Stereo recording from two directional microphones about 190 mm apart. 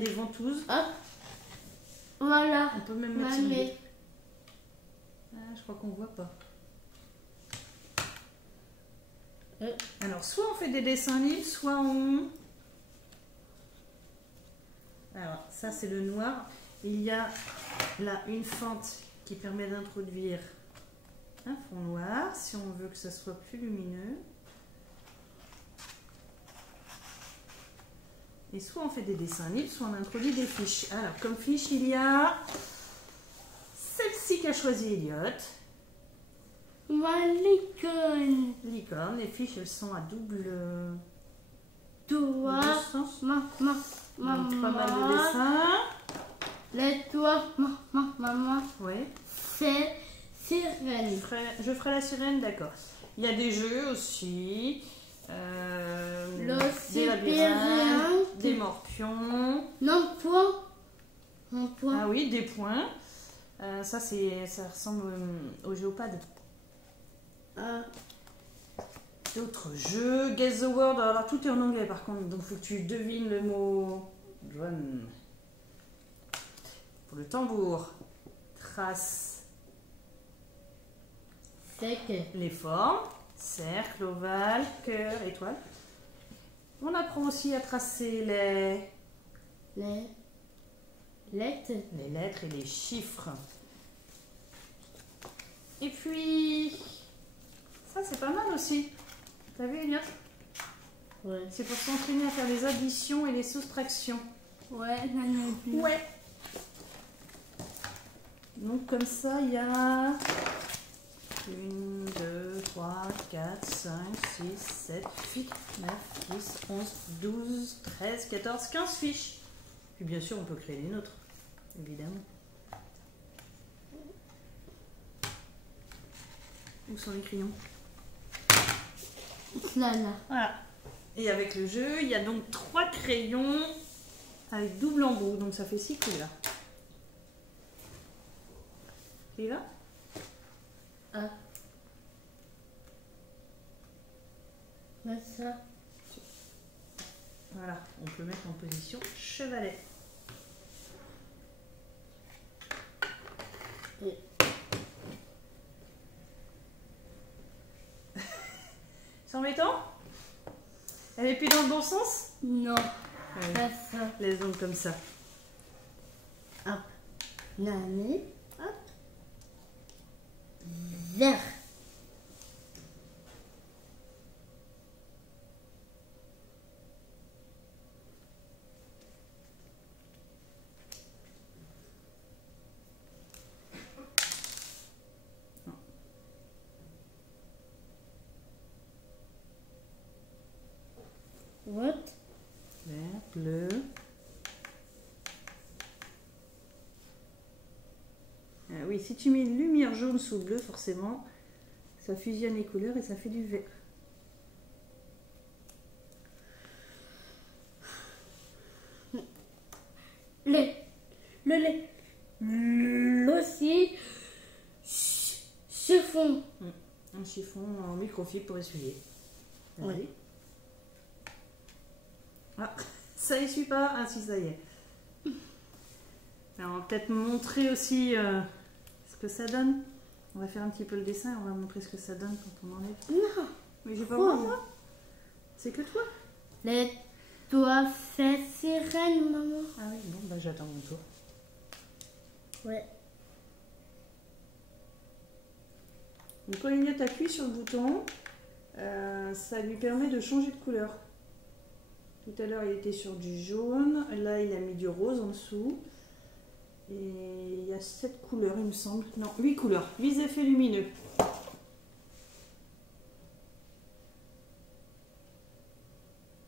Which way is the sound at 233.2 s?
15° right (ahead or behind).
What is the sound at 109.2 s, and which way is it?
Speech, 25° left (ahead or behind).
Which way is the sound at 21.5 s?
15° left (ahead or behind).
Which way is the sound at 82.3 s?
15° left (ahead or behind).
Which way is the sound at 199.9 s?
5° left (ahead or behind).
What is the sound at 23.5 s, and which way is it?
Speech, 15° left (ahead or behind).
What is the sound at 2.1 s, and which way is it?
A woman's voice, 15° right (ahead or behind).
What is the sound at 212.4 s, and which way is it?
Female singing, 15° right (ahead or behind).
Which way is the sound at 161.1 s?
15° left (ahead or behind).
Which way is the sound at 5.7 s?
20° left (ahead or behind).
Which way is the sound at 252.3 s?
20° left (ahead or behind).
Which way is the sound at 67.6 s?
15° right (ahead or behind).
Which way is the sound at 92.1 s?
20° left (ahead or behind).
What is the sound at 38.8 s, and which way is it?
Speech, 15° left (ahead or behind).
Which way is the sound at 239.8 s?
20° left (ahead or behind).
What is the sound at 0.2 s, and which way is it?
Speech, 15° left (ahead or behind).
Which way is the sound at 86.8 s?
15° left (ahead or behind).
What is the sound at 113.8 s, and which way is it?
Speech, 15° left (ahead or behind).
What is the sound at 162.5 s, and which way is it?
Speech, 15° right (ahead or behind).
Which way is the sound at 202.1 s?
10° left (ahead or behind).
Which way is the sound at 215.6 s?
10° right (ahead or behind).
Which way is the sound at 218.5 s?
20° left (ahead or behind).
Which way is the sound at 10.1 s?
15° left (ahead or behind).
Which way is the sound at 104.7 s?
15° right (ahead or behind).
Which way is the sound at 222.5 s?
15° left (ahead or behind).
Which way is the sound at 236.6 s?
10° right (ahead or behind).